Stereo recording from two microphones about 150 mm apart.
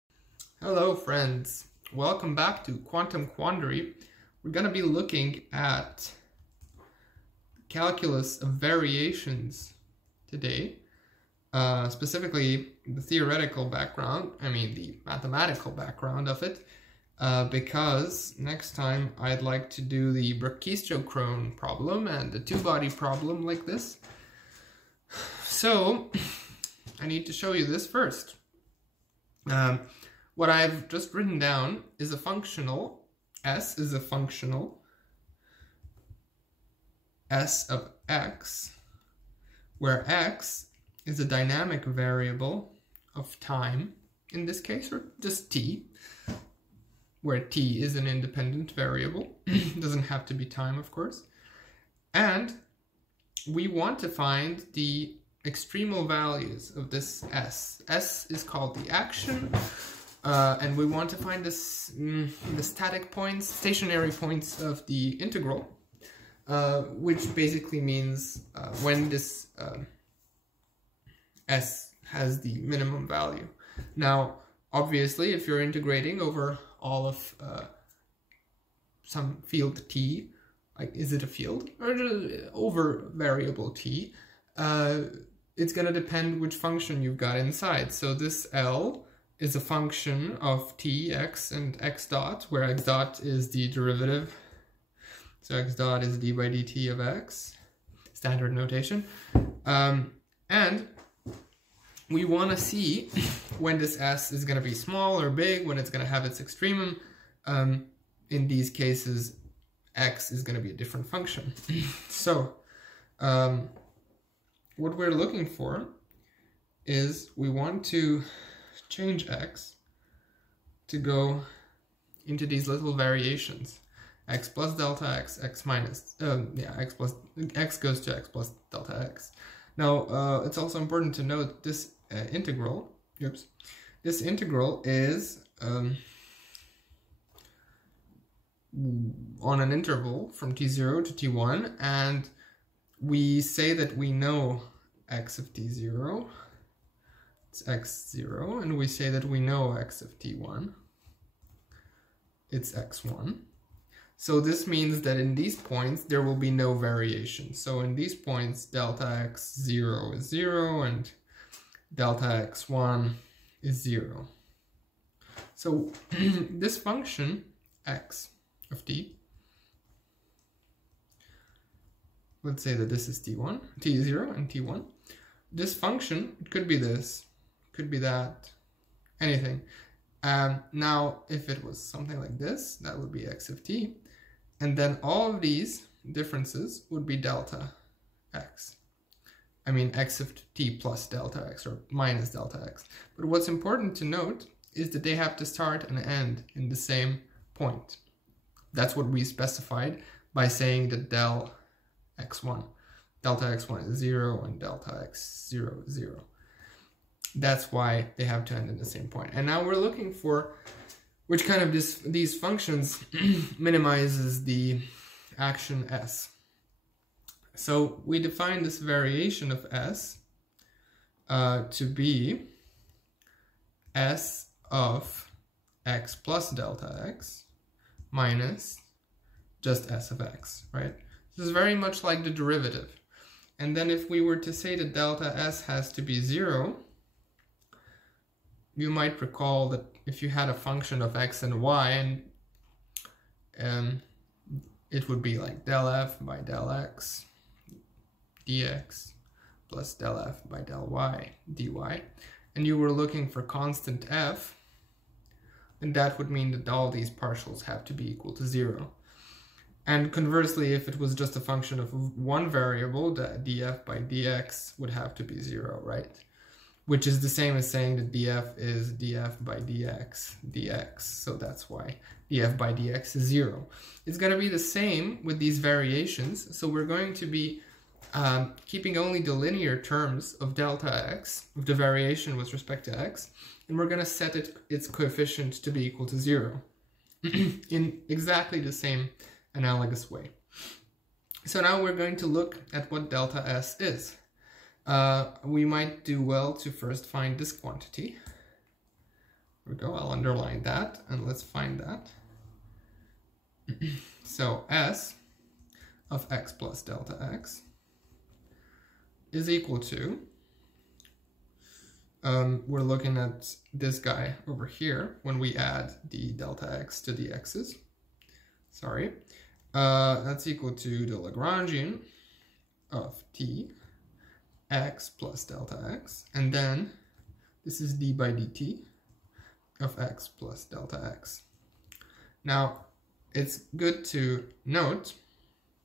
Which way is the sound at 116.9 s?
5° right (ahead or behind).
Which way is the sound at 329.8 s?
5° right (ahead or behind).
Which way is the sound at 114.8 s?
5° right (ahead or behind).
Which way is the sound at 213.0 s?
Centre (ahead or behind).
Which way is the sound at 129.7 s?
5° right (ahead or behind).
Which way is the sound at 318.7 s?
Centre (ahead or behind).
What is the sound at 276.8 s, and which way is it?
Speech, 15° right (ahead or behind).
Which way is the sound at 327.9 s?
5° right (ahead or behind).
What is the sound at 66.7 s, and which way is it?
A woman's voice, 15° right (ahead or behind).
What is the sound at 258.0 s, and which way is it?
Speech, 10° right (ahead or behind).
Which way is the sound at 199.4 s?
Centre (ahead or behind).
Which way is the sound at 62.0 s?
15° right (ahead or behind).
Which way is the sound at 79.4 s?
15° right (ahead or behind).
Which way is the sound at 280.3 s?
15° right (ahead or behind).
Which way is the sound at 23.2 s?
15° right (ahead or behind).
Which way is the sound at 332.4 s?
5° right (ahead or behind).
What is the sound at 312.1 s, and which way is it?
Speech, 5° right (ahead or behind).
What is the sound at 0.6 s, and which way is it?
Speech, 15° right (ahead or behind).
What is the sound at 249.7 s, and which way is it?
Speech, 20° left (ahead or behind).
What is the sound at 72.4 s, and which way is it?
Speech, 10° right (ahead or behind).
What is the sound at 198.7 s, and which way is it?
Speech, 10° right (ahead or behind).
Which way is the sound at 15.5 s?
Centre (ahead or behind).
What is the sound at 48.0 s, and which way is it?
A woman's voice, 15° right (ahead or behind).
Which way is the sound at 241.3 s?
Centre (ahead or behind).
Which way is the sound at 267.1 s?
Centre (ahead or behind).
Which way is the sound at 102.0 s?
Centre (ahead or behind).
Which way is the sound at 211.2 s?
15° right (ahead or behind).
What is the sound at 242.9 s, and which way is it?
Finger snapping, 5° right (ahead or behind).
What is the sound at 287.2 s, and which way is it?
Speech, centre (ahead or behind).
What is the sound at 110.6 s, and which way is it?
Speech, 10° right (ahead or behind).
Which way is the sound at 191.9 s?
5° right (ahead or behind).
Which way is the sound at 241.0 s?
15° right (ahead or behind).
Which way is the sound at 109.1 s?
20° left (ahead or behind).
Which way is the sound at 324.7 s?
Centre (ahead or behind).